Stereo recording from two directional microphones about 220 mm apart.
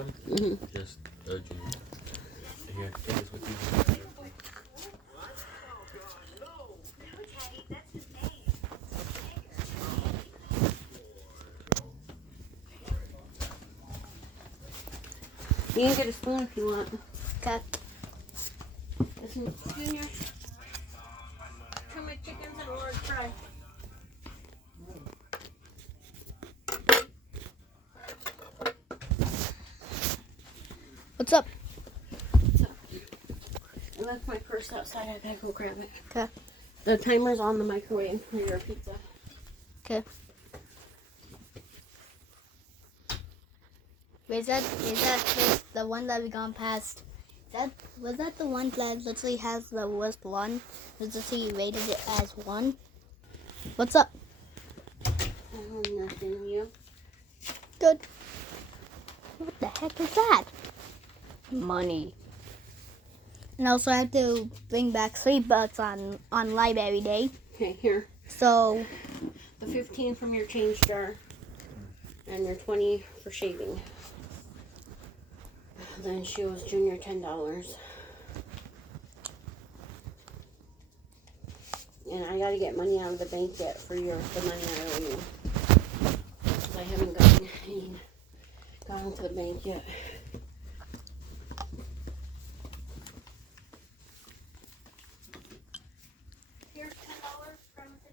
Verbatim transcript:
Mm-hmm. Just urge you. Here, take this with you. You can get a spoon if you want. Okay. Listen, Junior. Trim my chickens and a large fry. What's up? What's up? I left my purse outside. I gotta go grab it. Okay. The timer's on the microwave for your pizza. Okay. Is that, is that place, the one that we gone past? That was that the one that literally has the worst one? Was literally rated it as one? What's up? Oh, nothing. You? Good. What the heck is that? Money. And also I have to bring back three bucks on on library day. Okay, here. So the fifteen from your change jar and your twenty for shaving. Then she owes Junior ten dollars. And I gotta get money out of the bank yet for your the money I owe you. Because I haven't gotten any, gone to the bank yet. Here's ten dollars from the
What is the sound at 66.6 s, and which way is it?
A woman's voice, 10° right (ahead or behind).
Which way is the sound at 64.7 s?
10° right (ahead or behind).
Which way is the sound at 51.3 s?
50° right (ahead or behind).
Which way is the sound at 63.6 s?
10° right (ahead or behind).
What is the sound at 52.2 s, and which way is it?
Speech, 20° right (ahead or behind).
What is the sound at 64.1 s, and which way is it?
Speech, 30° right (ahead or behind).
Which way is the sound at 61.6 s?
5° right (ahead or behind).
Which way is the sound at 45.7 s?
10° right (ahead or behind).